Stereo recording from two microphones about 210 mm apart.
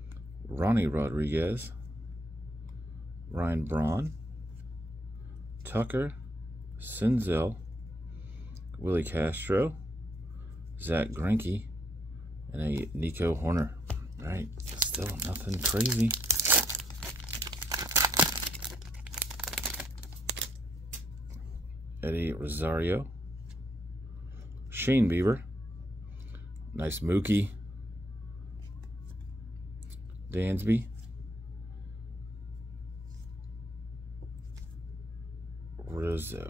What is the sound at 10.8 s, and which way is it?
Speech, 10° right (ahead or behind).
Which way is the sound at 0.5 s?
10° right (ahead or behind).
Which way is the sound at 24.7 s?
10° right (ahead or behind).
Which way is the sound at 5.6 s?
10° right (ahead or behind).